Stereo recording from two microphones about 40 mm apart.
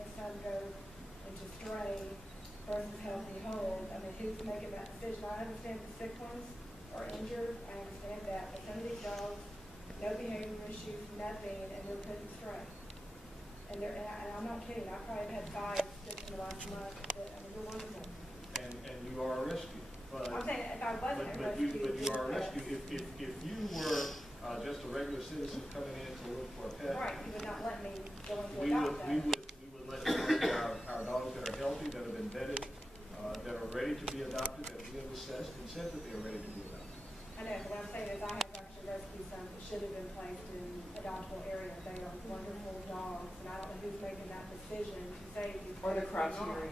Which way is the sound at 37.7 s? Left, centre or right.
Centre.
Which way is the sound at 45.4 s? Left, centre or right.
Centre.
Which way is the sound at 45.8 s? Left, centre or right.
Left.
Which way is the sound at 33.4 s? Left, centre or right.
Centre.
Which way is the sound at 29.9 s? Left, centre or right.
Centre.